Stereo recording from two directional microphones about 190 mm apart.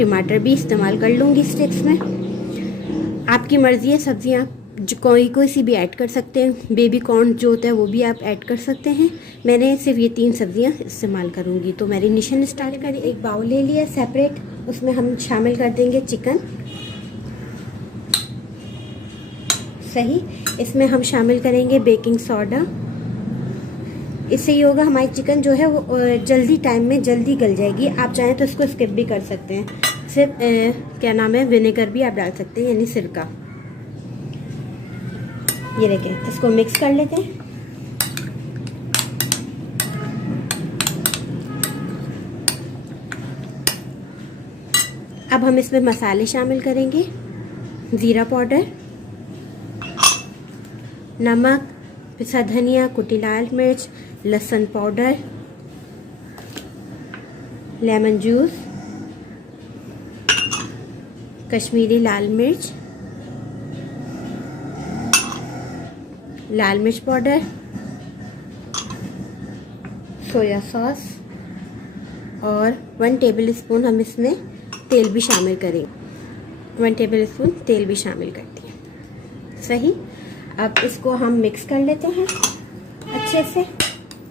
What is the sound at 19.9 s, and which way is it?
A woman's voice, 40° left (ahead or behind).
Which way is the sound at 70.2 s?
45° left (ahead or behind).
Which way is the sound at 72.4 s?
50° left (ahead or behind).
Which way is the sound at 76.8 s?
55° left (ahead or behind).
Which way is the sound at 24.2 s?
45° left (ahead or behind).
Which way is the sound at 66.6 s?
50° left (ahead or behind).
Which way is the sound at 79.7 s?
55° left (ahead or behind).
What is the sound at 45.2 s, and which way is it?
A woman's voice, 50° left (ahead or behind).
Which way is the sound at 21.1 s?
50° left (ahead or behind).